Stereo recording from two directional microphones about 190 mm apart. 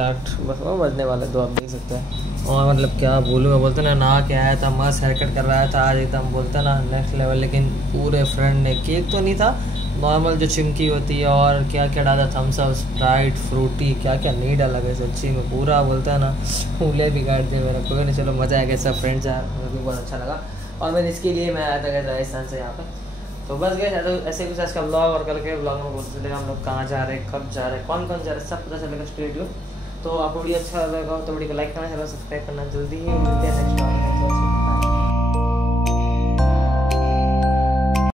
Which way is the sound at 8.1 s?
35° right (ahead or behind).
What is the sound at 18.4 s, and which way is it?
Speech, 45° right (ahead or behind).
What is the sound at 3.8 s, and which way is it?
Speech, 45° right (ahead or behind).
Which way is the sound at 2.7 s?
25° right (ahead or behind).